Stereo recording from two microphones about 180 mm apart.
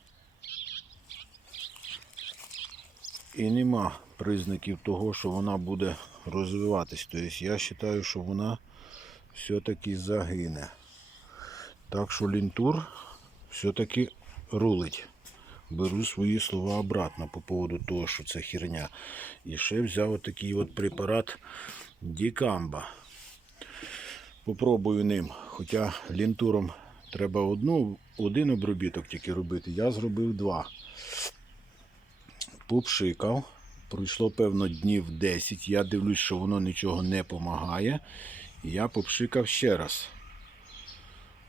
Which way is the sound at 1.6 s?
90° left.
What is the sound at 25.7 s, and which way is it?
Speech, centre (ahead or behind).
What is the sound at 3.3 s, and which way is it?
Speech, 5° left (ahead or behind).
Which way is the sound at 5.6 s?
5° left (ahead or behind).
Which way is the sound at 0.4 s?
65° left (ahead or behind).